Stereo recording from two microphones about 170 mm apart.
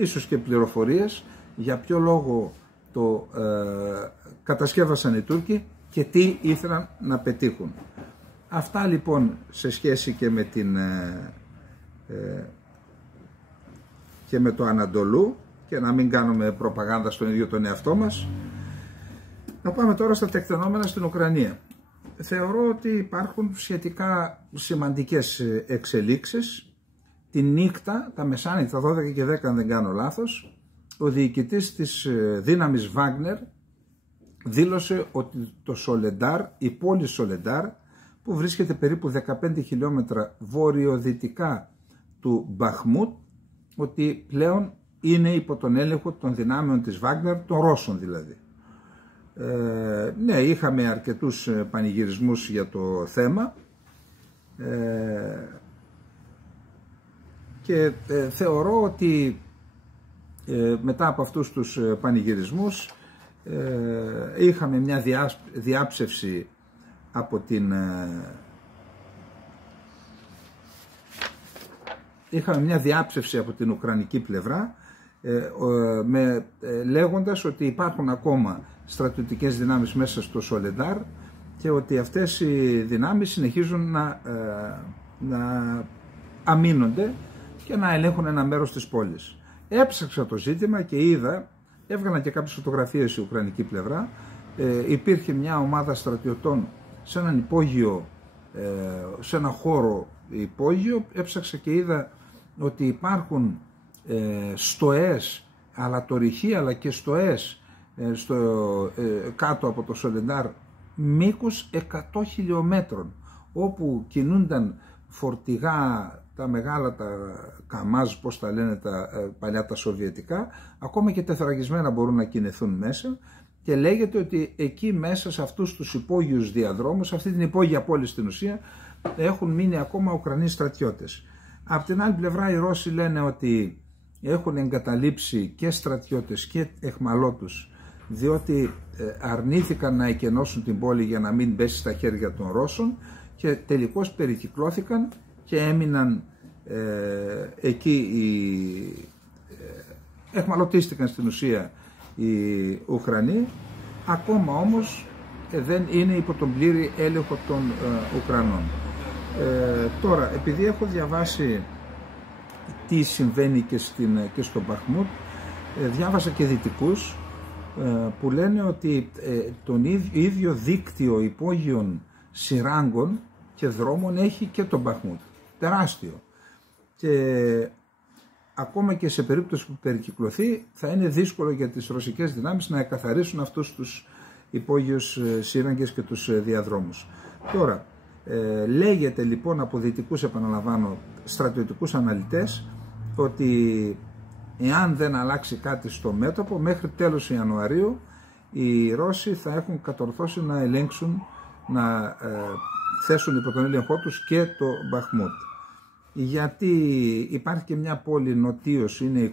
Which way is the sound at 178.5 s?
15° right (ahead or behind).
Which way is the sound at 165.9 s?
15° right (ahead or behind).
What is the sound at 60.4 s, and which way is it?
Speech, 15° right (ahead or behind).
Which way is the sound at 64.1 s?
20° right (ahead or behind).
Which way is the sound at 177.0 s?
20° right (ahead or behind).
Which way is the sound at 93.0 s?
15° right (ahead or behind).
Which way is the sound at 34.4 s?
15° right (ahead or behind).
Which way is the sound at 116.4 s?
10° right (ahead or behind).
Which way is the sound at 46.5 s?
15° right (ahead or behind).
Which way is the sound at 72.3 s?
10° right (ahead or behind).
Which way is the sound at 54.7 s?
15° right (ahead or behind).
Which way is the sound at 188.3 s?
20° right (ahead or behind).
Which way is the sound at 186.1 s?
15° right (ahead or behind).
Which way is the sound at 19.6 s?
15° right (ahead or behind).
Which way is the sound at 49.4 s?
15° right (ahead or behind).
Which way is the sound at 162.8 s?
15° right (ahead or behind).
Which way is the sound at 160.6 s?
20° right (ahead or behind).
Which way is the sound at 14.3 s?
20° right (ahead or behind).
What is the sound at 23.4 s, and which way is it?
Speech, 10° right (ahead or behind).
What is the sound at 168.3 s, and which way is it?
Speech, 15° right (ahead or behind).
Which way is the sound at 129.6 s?
10° right (ahead or behind).